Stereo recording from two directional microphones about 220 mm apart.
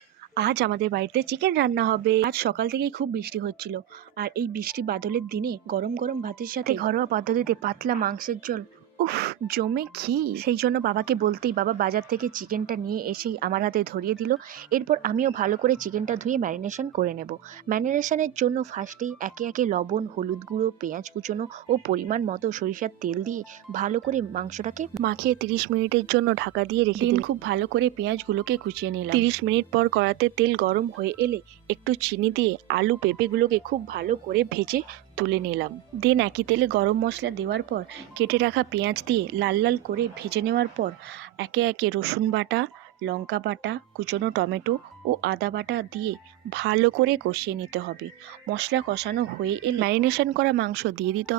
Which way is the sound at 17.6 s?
35° right (ahead or behind).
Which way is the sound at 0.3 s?
50° right (ahead or behind).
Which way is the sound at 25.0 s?
45° right (ahead or behind).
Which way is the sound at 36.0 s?
55° right (ahead or behind).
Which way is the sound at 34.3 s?
45° right (ahead or behind).